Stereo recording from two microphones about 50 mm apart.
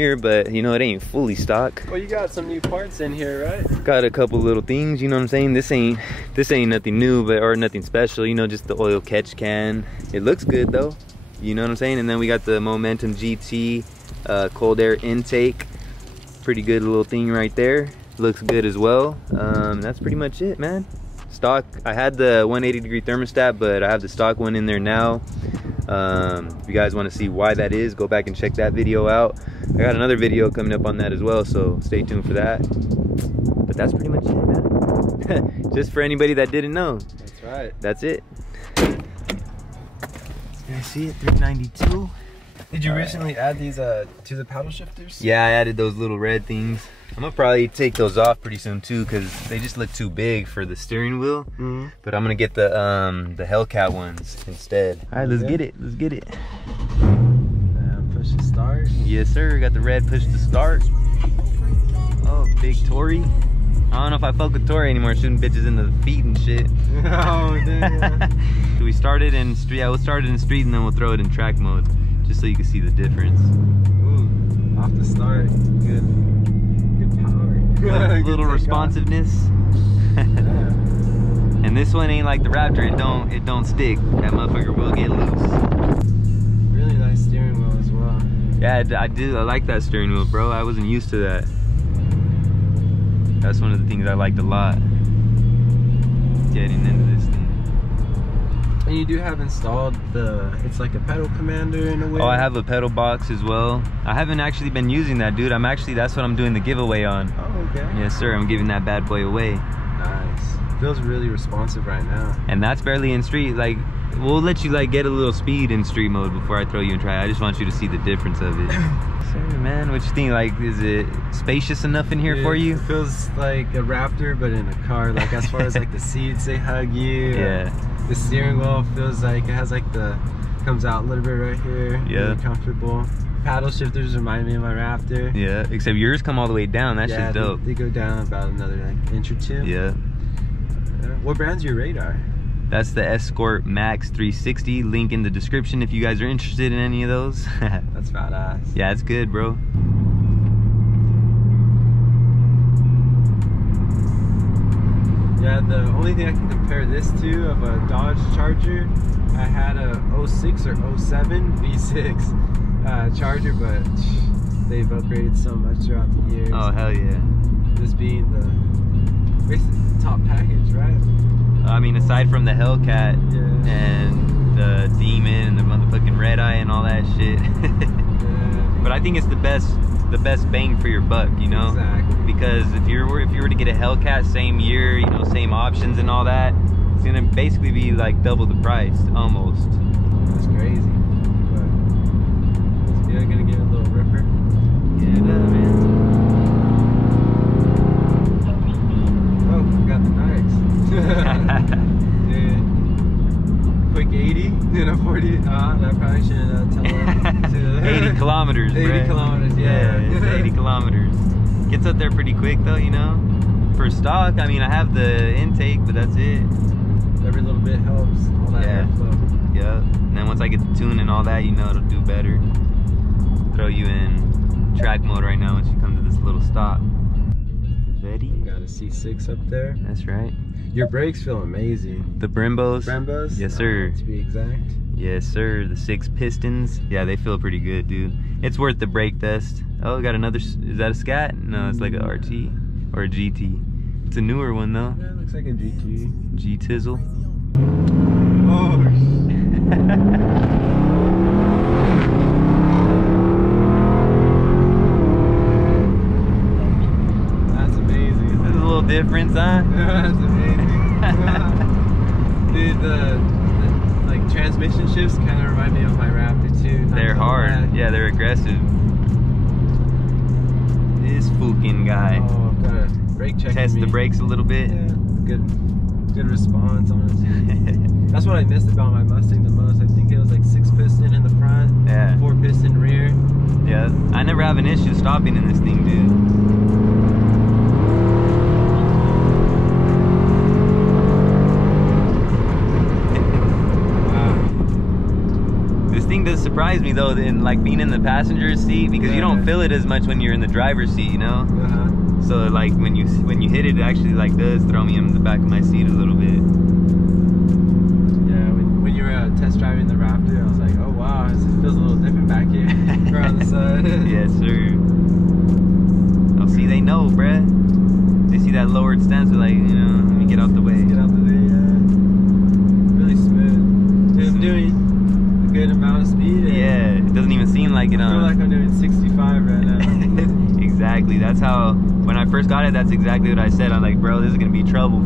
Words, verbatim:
here, but you know, it ain't fully stock. Well, you got some new parts in here, right? Got a couple little things, you know what I'm saying? This ain't this ain't nothing new, but or nothing special, you know, just the oil catch can. It looks good though, you know what I'm saying? And then we got the Momentum G T uh, cold air intake. Pretty good little thing right there. Looks good as well. Um, that's pretty much it, man. Stock, I had the one eighty degree thermostat, but I have the stock one in there now. Um, if you guys want to see why that is, go back and check that video out. I got another video coming up on that as well, so stay tuned for that. But that's pretty much it, man. Just for anybody that didn't know. That's right. That's it. I see it, three ninety-two. Did you All recently right. add these uh, to the paddle shifters? Yeah, I added those little red things. I'm gonna probably take those off pretty soon too, because they just look too big for the steering wheel. Mm-hmm. But I'm gonna get the um, the Hellcat ones instead. All right, let's yeah. get it. Let's get it. Uh, push to start. Yes, sir. Got the red push to start. Oh, big Tory. I don't know if I fuck with Tory anymore, shooting bitches in the feet and shit. Oh, damn. So we started in street. Yeah, we'll start it in street and then we'll throw it in track mode, just so you can see the difference. Ooh, off the start, good, good power. A little responsiveness. Yeah. And this one ain't like the Raptor. It don't, it don't stick. That motherfucker will get loose. Really nice steering wheel as well. Yeah, I do. I like that steering wheel, bro. I wasn't used to that. That's one of the things I liked a lot. Getting into this thing. And you do have installed the, it's like a pedal commander in a way. Oh, I have a pedal box as well. I haven't actually been using that, dude. I'm actually, that's what I'm doing the giveaway on. Oh, okay. Yes, sir. I'm giving that bad boy away. Nice. Feels really responsive right now. And that's barely in street. Like, we'll let you like get a little speed in street mode before I throw you and try. I just want you to see the difference of it. Sorry, man. What you think? Like, is it spacious enough in here Dude, for you? It feels like a Raptor, but in a car. Like, as far as like the seats, they hug you. Yeah. The steering wheel feels like it has like the comes out a little bit right here. Yeah. Really comfortable. Paddle shifters remind me of my Raptor. Yeah. Except yours come all the way down. That's yeah, just dope. They, they go down about another like inch or two. Yeah. Uh, what brand's your radar? That's the Escort Max three sixty. Link in the description if you guys are interested in any of those. That's badass. Yeah, it's good, bro. Yeah, the only thing I can compare this to of a Dodge Charger, I had a oh six or oh seven V six uh, Charger, but they've upgraded so much throughout the years. Oh, hell yeah. This being the basically top package, right? I mean, aside from the Hellcat yeah. and the Demon and the motherfucking Red Eye and all that shit. But I think it's the best the best bang for your buck, you know? Exactly. Because if you were if you were to get a Hellcat same year, you know, same options and all that, it's gonna basically be like double the price almost. That's crazy. But still gonna give it a little ripper. Get it up, man. Oh, I got the nice. Dude. Quick eighty and a forty. Uh, I probably should uh, tell them. eighty kilometers, eighty bro. kilometers, yeah. yeah it's eighty kilometers. Gets up there pretty quick though, you know. For stock, I mean, I have the intake, but that's it. Every little bit helps. All that yeah. airflow. Yeah. And then once I get the tune and all that, you know, it'll do better. Throw you in track mode right now once you come to this little stop. Ready? Got a C six up there. That's right. Your brakes feel amazing. The Brembos? Brembos? Yes, sir. Uh, to be exact. Yes, sir. The six pistons. Yeah, they feel pretty good, dude. It's worth the brake test. Oh, got another. Is that a Scat? No, it's like a R T or a G T. It's a newer one, though. Yeah, it looks like a G T. G-Tizzle. Oh, that's amazing. There's a little difference, huh? Yeah, that's amazing. Dude, the, the like transmission shifts kind of remind me of my Raptor too. They're hard. Bad. Yeah, they're aggressive. This fucking guy. Oh, I've got a brake check. Test me. the brakes a little bit. Yeah, good, good response, honestly. That's what I missed about my Mustang the most. I think it was like six piston in the front, yeah, four piston rear. Yeah, I never have an issue stopping in this thing, dude. Thing does surprise me though, in like being in the passenger seat, because yeah. you don't feel it as much when you're in the driver's seat, you know. Uh-huh. So like when you when you hit it, it actually like does throw me in the back of my seat a little bit. Yeah, when, when you were uh, test driving the Raptor, I was like, oh wow, it feels a little different back here. We're on the side. Yes, sir. Oh, see, they know, bruh. They see that lowered stance, they're like, you know, let me get out the way. Let's get out the way, yeah. Really smooth. Dude, I'm doing good amount of speed. Yeah, it doesn't even seem like it. I feel um, like I'm doing sixty-five right now. Exactly. That's how, when I first got it, that's exactly what I said. I'm like, bro, this is gonna be trouble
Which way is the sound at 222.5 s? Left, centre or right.
Centre.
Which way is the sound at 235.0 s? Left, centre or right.
Centre.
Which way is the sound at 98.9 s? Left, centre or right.
Centre.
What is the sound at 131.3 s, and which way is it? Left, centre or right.
Speech, centre.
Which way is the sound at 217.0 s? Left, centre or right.
Centre.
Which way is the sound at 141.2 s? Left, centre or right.
Centre.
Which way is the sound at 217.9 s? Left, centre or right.
Centre.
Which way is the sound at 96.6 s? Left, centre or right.
Centre.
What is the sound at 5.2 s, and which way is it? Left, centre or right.
Speech, left.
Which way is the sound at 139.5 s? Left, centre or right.
Centre.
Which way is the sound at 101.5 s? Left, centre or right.
Centre.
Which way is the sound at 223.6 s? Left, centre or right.
Centre.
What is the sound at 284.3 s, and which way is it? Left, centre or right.
Speech, centre.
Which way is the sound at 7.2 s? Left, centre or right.
Centre.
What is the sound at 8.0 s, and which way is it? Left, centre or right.
Speech, centre.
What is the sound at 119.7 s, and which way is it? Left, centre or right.
Speech, centre.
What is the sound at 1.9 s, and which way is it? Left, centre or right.
Speech, centre.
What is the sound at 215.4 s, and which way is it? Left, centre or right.
Vehicle, centre.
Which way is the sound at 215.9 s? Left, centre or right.
Centre.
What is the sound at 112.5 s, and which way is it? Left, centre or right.
Speech, centre.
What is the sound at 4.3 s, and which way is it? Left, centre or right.
Speech, centre.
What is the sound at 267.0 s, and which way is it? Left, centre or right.
Speech, centre.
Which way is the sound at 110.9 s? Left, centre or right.
Centre.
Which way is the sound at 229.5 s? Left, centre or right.
Centre.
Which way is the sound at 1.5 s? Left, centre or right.
Centre.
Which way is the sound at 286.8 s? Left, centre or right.
Right.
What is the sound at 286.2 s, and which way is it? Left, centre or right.
Vehicle, centre.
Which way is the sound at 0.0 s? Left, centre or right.
Left.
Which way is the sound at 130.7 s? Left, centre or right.
Centre.